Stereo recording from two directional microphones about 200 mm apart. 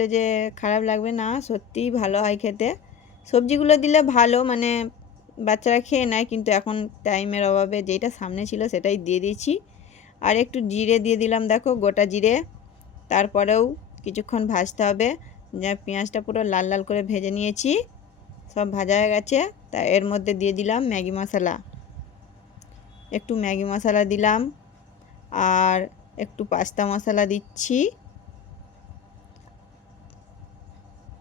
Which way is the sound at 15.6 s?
35° left (ahead or behind).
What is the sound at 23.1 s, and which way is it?
Speech, 35° left (ahead or behind).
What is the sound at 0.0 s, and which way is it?
A woman's voice, 35° left (ahead or behind).